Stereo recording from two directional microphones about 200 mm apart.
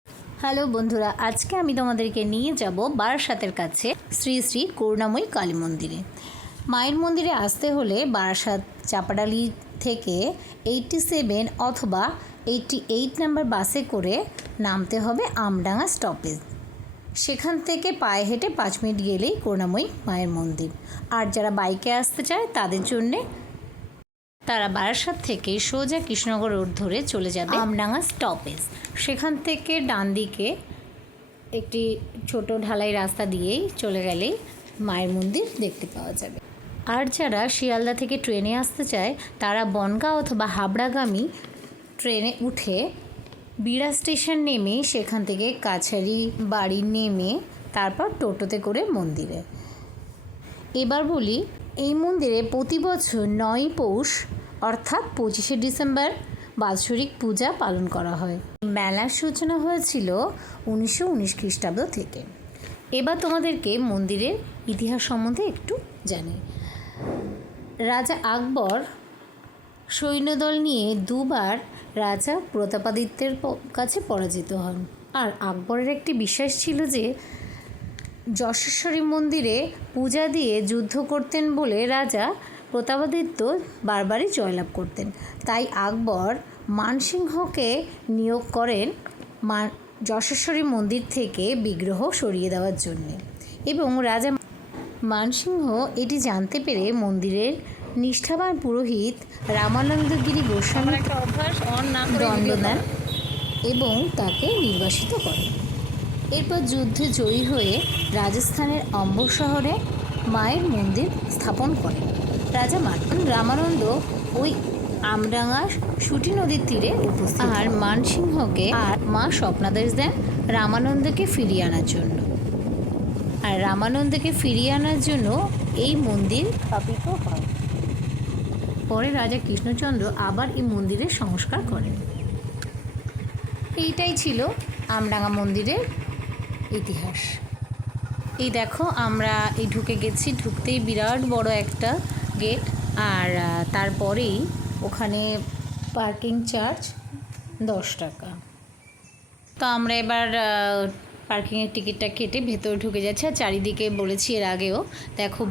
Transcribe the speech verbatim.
Hello বন্ধুরা, আজকে আমি তোমাদেরকে নিয়ে যাব বারাসাতের কাছে শ্রী শ্রী করুণাময়ী কালী মন্দিরে। মায়ের মন্দিরে আসতে হলে বারাসাত চাপাডালি থেকে এইটটি সেভেন অথবা এইটটি এইট নাম্বার বাসে করে নামতে হবে আমডাঙ্গা স্টপেজ। সেখান থেকে পায়ে হেঁটে পাঁচ মিনিট গেলেই করুণাময়ী মায়ের মন্দির। আর যারা বাইকে আসতে চায় তাদের জন্যে তারা বারাসাত থেকে সোজা কৃষ্ণনগর রোড ধরে চলে যাবে আমডাঙ্গা স্টপেজ। সেখান থেকে ডান দিকে একটি ছোট ঢালাই রাস্তা দিয়েই চলে গেলেই মায়ের মন্দির দেখতে পাওয়া যাবে। আর যারা শিয়ালদা থেকে ট্রেনে আসতে চায় তারা বনগাঁ অথবা হাবড়াগামী ট্রেনে উঠে বিড়া স্টেশন নেমে সেখান থেকে কাছারি বাড়ি নেমে তারপর টোটোতে করে মন্দিরে। এবার বলি, এই মন্দিরে প্রতি বছর নয় পৌষ অর্থাৎ পঁচিশে ডিসেম্বর বাৎসরিক পূজা পালন করা হয়। মেলার সূচনা হয়েছিল উনিশশো উনিশ খ্রিস্টাব্দ থেকে। এবার তোমাদেরকে মন্দিরের ইতিহাস সম্বন্ধে একটু জানি। রাজা আকবর সৈন্যদল নিয়ে দুবার রাজা প্রতাপাদিত্যের কাছে পরাজিত হন। আর আকবরের একটি বিশ্বাস ছিল যে যশেশ্বরী মন্দিরে পূজা দিয়ে যুদ্ধ করতেন বলে রাজা প্রতাপাদিত্য বারবারই জয়লাভ করতেন। তাই আকবর মানসিংহকে নিয়োগ করেন মান যশেশ্বরী মন্দির থেকে বিগ্রহ সরিয়ে দেওয়ার জন্যে, এবং রাজা মানসিংহ এটি জানতে পেরে মন্দিরের নিষ্ঠাবান পুরোহিত রামানন্দগিরি গোস্বামী দণ্ড দেন এবং তাকে নির্বাসিত করেন। এরপর যুদ্ধে জয়ী হয়ে রাজস্থানের অম্বর শহরে মায়ের মন্দির স্থাপন করেন রাজা রামানন্দ। ওই আমডাঙ্গা সুটি নদীর তীরে উপস্থিত আর মানসিংহকে আর মা স্বপ্নাদেশ দেন রামানন্দকে ফিরিয়ে আনার জন্য। আর রামানন্দকে ফিরিয়ে আনার জন্য এই মন্দির স্থাপিত হয়। পরে রাজা কৃষ্ণচন্দ্র আবার এই মন্দিরের সংস্কার করেন। এইটাই ছিল আমডাঙ্গা মন্দিরের ইতিহাস। এই দেখো, আমরা এই ঢুকে গেছি। ঢুকতেই বিরাট বড় একটা গেট, আর তারপরেই ওখানে পার্কিং চার্জ দশ টাকা। তো আমরা এবার পার্কিংয়ের টিকিটটা কেটে ভেতরে ঢুকে যাচ্ছি। আর চারিদিকে বলেছি এর আগেও, দেখো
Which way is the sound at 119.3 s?
5° right (ahead or behind).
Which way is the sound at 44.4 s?
10° left (ahead or behind).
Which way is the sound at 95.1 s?
25° left (ahead or behind).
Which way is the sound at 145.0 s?
15° left (ahead or behind).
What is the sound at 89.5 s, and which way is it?
A woman's voice, 15° left (ahead or behind).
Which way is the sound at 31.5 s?
10° left (ahead or behind).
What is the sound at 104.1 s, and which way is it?
Speech, 20° left (ahead or behind).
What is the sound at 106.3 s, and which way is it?
A woman's voice, 15° left (ahead or behind).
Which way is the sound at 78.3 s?
15° left (ahead or behind).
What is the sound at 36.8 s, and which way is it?
A woman's voice, 10° left (ahead or behind).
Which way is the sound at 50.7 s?
20° left (ahead or behind).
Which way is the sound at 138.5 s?
Centre (ahead or behind).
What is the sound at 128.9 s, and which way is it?
A woman's voice, 15° left (ahead or behind).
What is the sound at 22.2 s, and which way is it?
A woman's voice, 5° left (ahead or behind).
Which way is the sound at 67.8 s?
20° left (ahead or behind).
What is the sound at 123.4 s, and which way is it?
A woman's voice, centre (ahead or behind).